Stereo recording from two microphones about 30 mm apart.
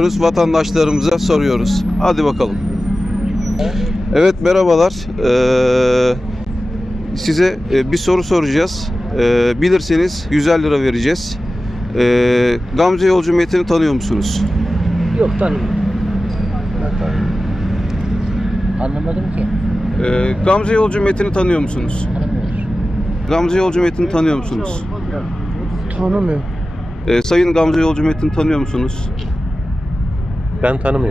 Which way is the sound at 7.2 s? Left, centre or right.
Centre.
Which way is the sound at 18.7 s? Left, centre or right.
Right.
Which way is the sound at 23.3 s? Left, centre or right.
Left.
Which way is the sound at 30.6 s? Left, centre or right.
Right.